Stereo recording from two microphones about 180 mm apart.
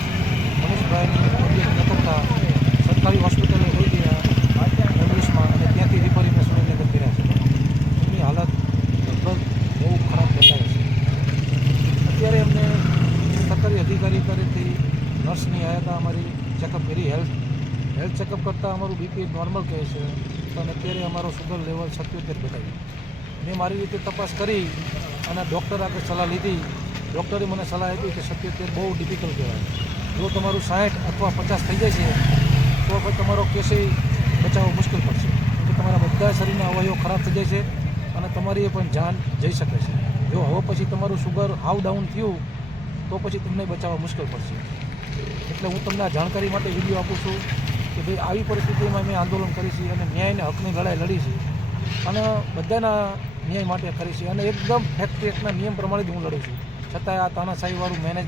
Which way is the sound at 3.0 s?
40° right (ahead or behind).